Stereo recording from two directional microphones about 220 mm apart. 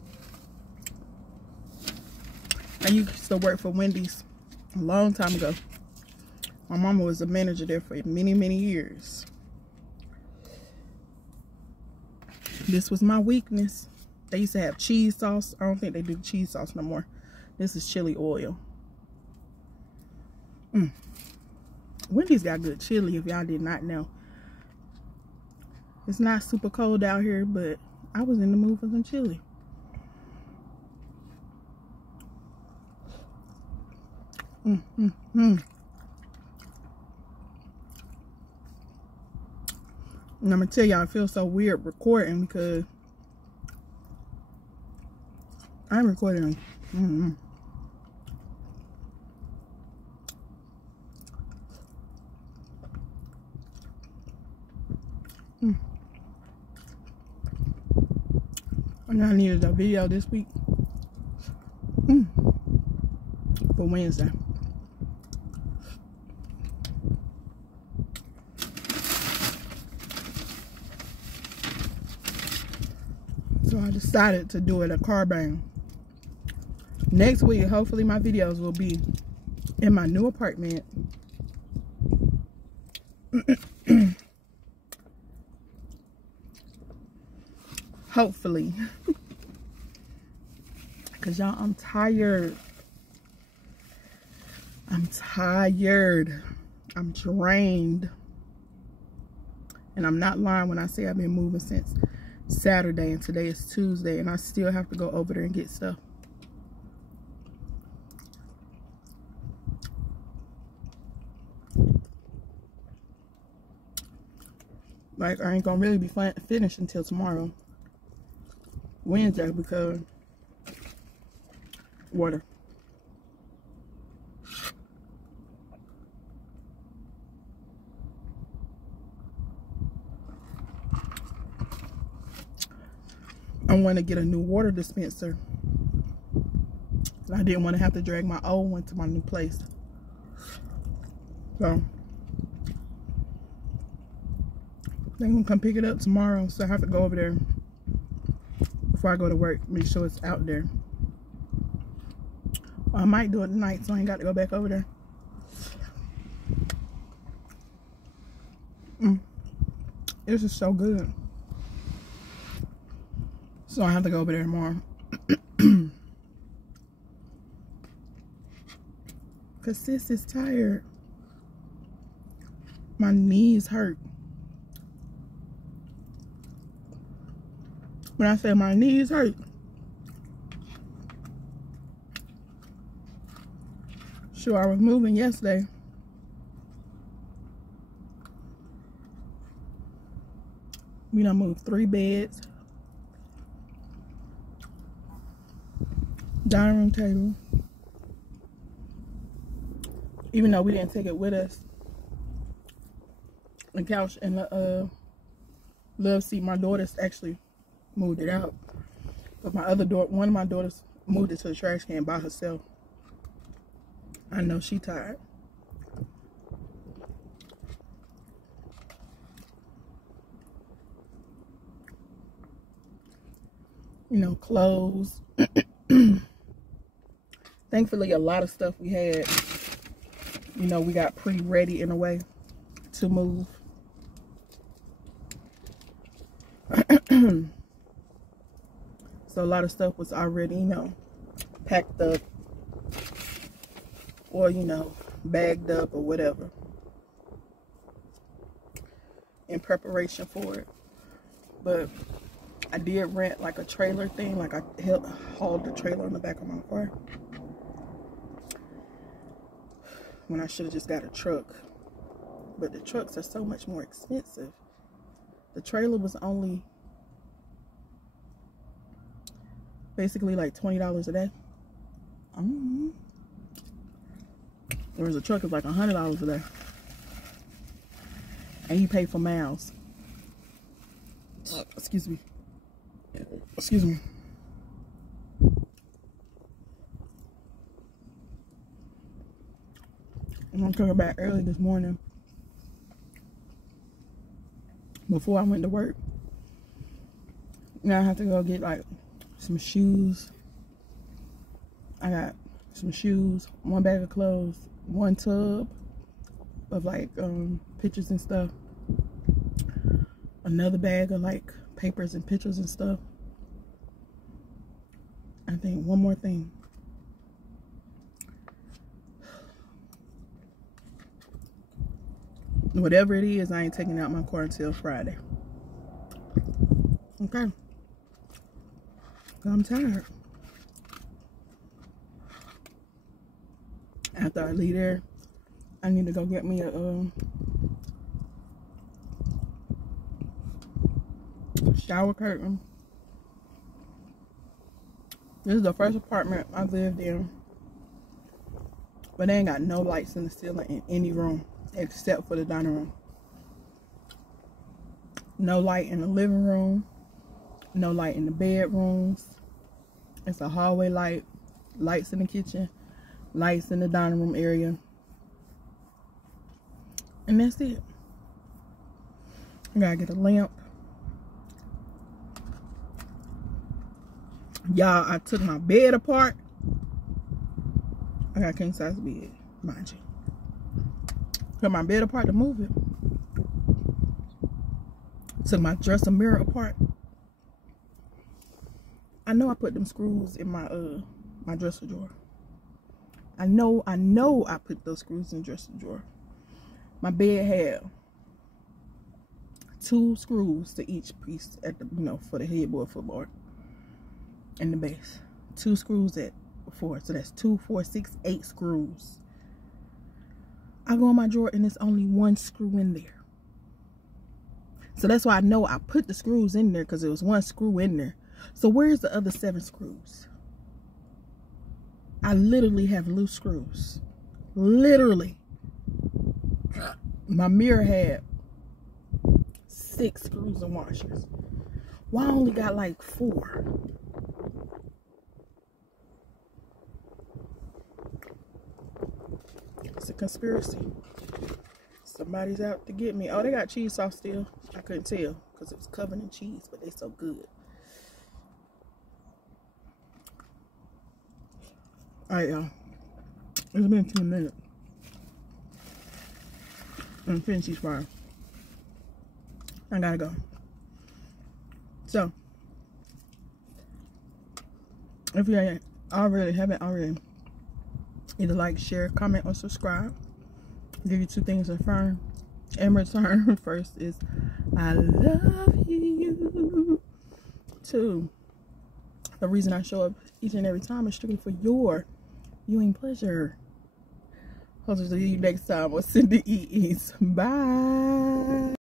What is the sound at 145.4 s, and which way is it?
Speech, 20° left (ahead or behind).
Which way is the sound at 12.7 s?
Centre (ahead or behind).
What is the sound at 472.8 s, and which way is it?
Speech, 10° left (ahead or behind).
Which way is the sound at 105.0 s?
20° left (ahead or behind).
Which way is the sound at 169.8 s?
5° left (ahead or behind).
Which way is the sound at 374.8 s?
10° left (ahead or behind).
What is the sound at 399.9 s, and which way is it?
Speech, 15° left (ahead or behind).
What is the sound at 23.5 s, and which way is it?
Speech, 10° left (ahead or behind).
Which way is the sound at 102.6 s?
10° left (ahead or behind).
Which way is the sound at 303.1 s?
5° left (ahead or behind).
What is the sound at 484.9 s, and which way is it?
Speech, 15° left (ahead or behind).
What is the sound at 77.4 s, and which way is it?
Speech, 15° left (ahead or behind).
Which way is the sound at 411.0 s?
15° left (ahead or behind).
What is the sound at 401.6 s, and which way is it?
Speech, 5° left (ahead or behind).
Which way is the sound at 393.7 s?
15° left (ahead or behind).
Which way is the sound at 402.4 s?
20° left (ahead or behind).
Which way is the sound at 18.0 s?
15° left (ahead or behind).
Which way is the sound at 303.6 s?
15° left (ahead or behind).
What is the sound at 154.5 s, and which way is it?
Speech, 5° left (ahead or behind).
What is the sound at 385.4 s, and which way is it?
Speech, 15° left (ahead or behind).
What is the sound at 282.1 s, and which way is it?
Speech, 10° left (ahead or behind).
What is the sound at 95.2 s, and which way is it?
Speech, 5° left (ahead or behind).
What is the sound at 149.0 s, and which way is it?
Speech, 15° left (ahead or behind).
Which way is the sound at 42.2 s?
15° left (ahead or behind).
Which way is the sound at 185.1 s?
5° left (ahead or behind).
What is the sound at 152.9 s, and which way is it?
Speech, 15° left (ahead or behind).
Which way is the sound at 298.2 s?
10° left (ahead or behind).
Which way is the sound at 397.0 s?
10° left (ahead or behind).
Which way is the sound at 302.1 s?
15° left (ahead or behind).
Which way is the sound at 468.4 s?
15° left (ahead or behind).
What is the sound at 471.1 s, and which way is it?
Speech, 15° left (ahead or behind).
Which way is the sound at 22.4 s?
5° left (ahead or behind).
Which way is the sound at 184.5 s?
15° left (ahead or behind).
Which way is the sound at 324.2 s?
5° left (ahead or behind).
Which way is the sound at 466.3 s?
10° left (ahead or behind).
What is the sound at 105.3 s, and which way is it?
Speech, 5° left (ahead or behind).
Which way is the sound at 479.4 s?
15° left (ahead or behind).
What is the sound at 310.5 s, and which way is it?
Speech, 15° left (ahead or behind).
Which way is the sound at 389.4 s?
15° left (ahead or behind).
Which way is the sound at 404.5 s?
10° left (ahead or behind).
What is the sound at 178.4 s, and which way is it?
Speech, 5° left (ahead or behind).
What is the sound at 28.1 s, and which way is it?
Speech, 20° left (ahead or behind).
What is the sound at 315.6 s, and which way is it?
Speech, 15° left (ahead or behind).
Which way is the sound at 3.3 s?
5° left (ahead or behind).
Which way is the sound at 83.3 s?
5° right (ahead or behind).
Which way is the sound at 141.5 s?
15° left (ahead or behind).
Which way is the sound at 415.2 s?
15° left (ahead or behind).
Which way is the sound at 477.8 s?
15° left (ahead or behind).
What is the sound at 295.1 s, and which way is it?
Speech, 20° left (ahead or behind).